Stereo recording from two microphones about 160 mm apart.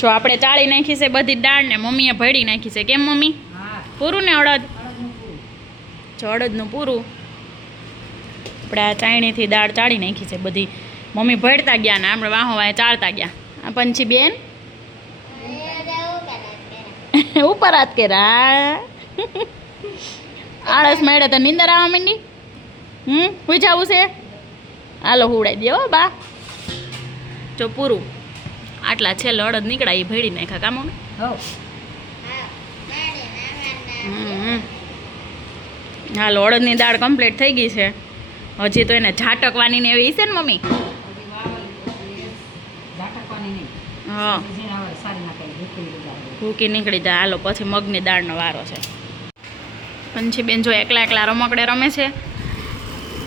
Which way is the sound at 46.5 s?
10° left (ahead or behind).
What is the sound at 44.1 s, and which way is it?
Speech, 15° left (ahead or behind).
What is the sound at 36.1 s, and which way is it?
Speech, 10° left (ahead or behind).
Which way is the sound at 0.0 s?
15° left (ahead or behind).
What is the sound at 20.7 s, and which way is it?
Speech, 25° left (ahead or behind).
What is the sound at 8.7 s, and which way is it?
Speech, 10° left (ahead or behind).